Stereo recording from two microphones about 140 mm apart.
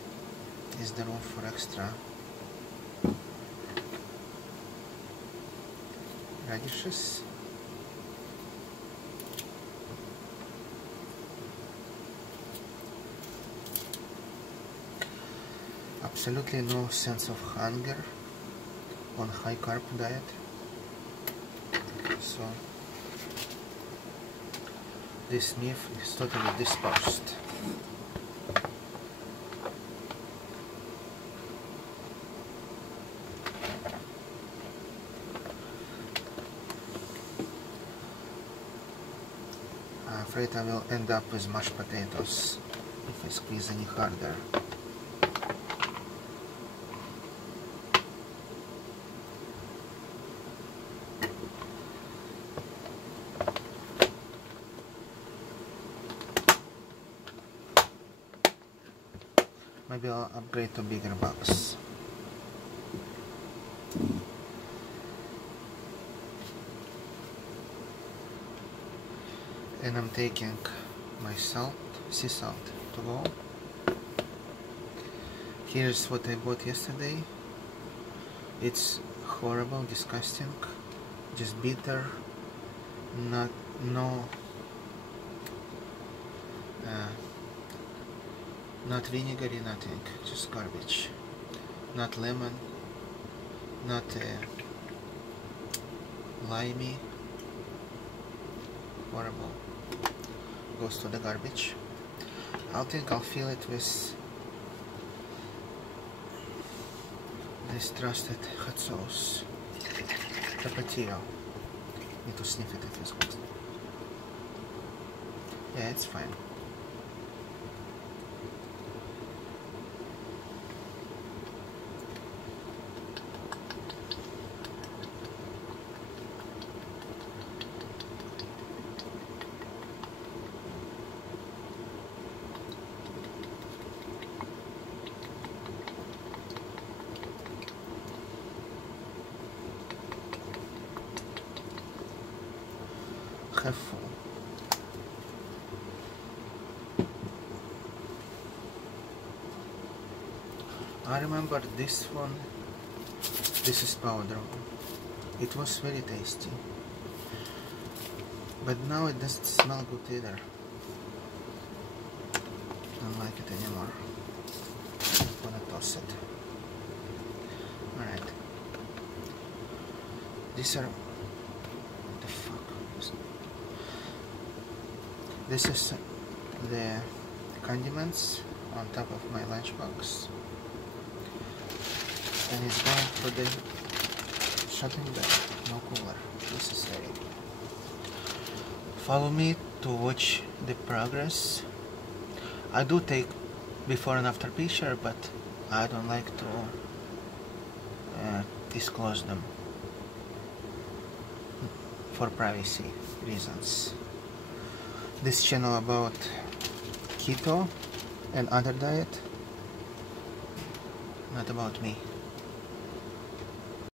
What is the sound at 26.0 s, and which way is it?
Speech, 5° right (ahead or behind).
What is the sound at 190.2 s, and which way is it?
Speech, centre (ahead or behind).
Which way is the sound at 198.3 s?
10° left (ahead or behind).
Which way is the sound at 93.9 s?
5° left (ahead or behind).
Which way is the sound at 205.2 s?
20° right (ahead or behind).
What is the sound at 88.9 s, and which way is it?
Speech, centre (ahead or behind).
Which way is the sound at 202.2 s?
15° left (ahead or behind).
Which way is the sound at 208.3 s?
25° right (ahead or behind).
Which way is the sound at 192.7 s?
Centre (ahead or behind).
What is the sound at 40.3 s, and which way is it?
Speech, 20° right (ahead or behind).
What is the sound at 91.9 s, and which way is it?
Speech, centre (ahead or behind).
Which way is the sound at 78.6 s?
10° right (ahead or behind).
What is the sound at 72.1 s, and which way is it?
Speech, 5° right (ahead or behind).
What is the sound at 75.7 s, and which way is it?
Speech, 10° right (ahead or behind).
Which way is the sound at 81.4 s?
20° right (ahead or behind).